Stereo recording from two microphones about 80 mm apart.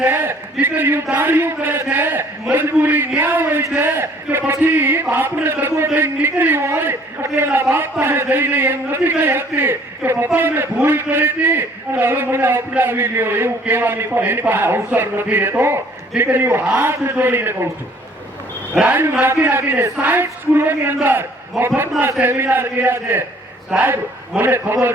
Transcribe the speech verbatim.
દીકરીઓ દાડીઓ કરે છે, મજબૂરી ન્યા હોય છે કે પછી બાપને દગો થઈને નીકળી હોય એટલે એના બાપ પાસે જઈને એમ નથી કહી શકતી કે પપ્પા મેં ભૂલ કરી હતી અને હવે મને અપનાવી લ્યો, એવું કહેવાની પણ એની પાસે અવસર નથી રહેતો. દીકરીઓ હાથ જોડીને કહું છું, રાડ્યું નાખી નાખીને સાઠ સ્કૂલોની અંદર મફતમાં સેમિનાર કર્યા છે. સાહેબ મને ખબર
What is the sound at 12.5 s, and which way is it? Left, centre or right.
A man's voice, right.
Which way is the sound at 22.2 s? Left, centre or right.
Right.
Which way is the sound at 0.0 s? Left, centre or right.
Right.